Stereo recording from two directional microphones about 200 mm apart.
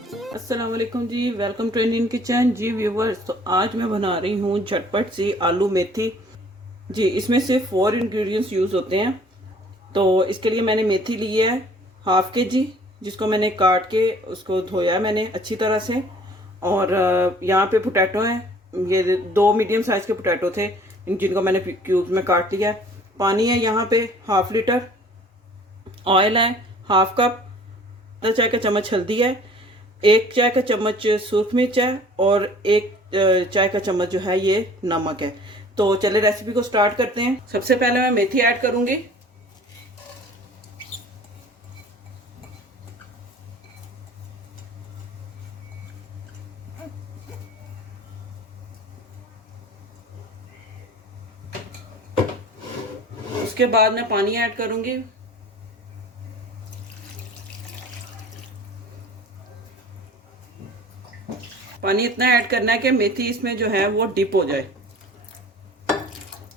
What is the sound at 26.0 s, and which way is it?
Speech, 25° right (ahead or behind).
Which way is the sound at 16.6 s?
10° right (ahead or behind).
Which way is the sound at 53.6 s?
55° right (ahead or behind).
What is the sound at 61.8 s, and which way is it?
Speech, 50° right (ahead or behind).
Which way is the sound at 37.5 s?
50° right (ahead or behind).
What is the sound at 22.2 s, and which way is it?
Speech, 15° right (ahead or behind).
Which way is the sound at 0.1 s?
Centre (ahead or behind).